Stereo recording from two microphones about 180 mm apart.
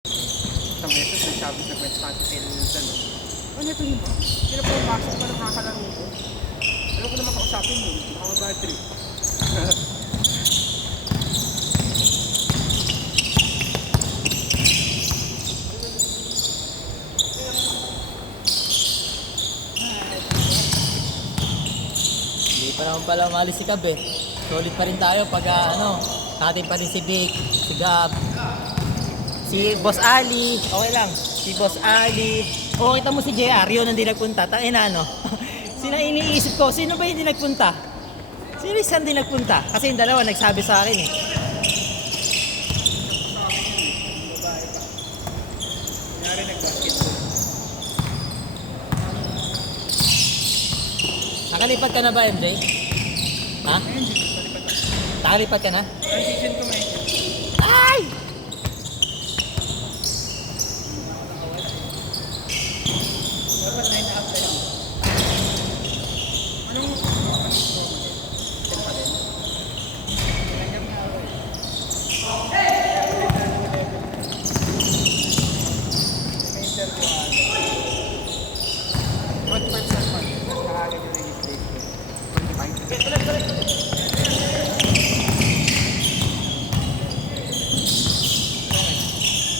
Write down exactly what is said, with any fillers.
Sa meses, nagsabi sa Quest Fantasy Television. Ano ito yun ba? Hindi na pumapasok pa ng kakalaro ko. Alam ko naman kausapin mo. Baka mabad trip. Hindi pa naman pala umalis si Cab eh. Solid pa rin tayo pag uh, ano, natin pa rin si Vic, si Gab, si Boss Ali, okay lang, si Boss Ali. O kita mo si J R, yun hindi nagpunta, tayo na ano. Sino iniisip ko, sino ba hindi nagpunta? Sino isang hindi nagpunta? Kasi yung dalawa nagsabi sa akin eh. Kunyari nag-basketball. Nakalipad ka na ba M J? Ha? Nakalipat ka na? Transition ko may. Ay! Dapat nine na half na lang. Anong... Anong score mo? ten pa rin? Ganyan na ako eh. May interview ako. twenty-five percent pa rin. Nakahagan yung registration. twenty-five percent.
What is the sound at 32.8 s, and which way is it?
Speech, 35° left (ahead or behind).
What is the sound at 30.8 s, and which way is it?
Speech, 40° left (ahead or behind).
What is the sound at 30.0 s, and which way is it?
Speech, 15° left (ahead or behind).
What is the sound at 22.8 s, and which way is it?
Speech, 30° right (ahead or behind).